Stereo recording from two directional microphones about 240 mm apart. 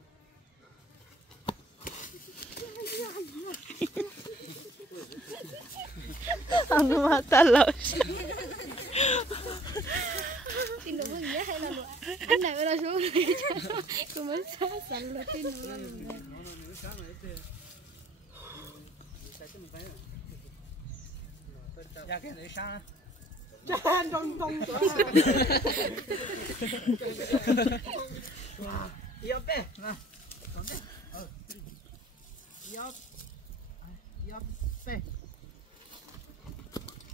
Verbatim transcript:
Ano matalaw siya. Tinumon niya. Ano na wala siya. Kumansa salo tinumon niya. Ya cái này sang. Chan đông đông đó. Yếu bé, nè. Còn bé. Ờ. Yếu. Yếu bé.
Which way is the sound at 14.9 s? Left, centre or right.
Right.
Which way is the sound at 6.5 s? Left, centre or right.
Centre.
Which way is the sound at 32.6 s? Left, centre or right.
Left.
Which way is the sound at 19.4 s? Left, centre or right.
Left.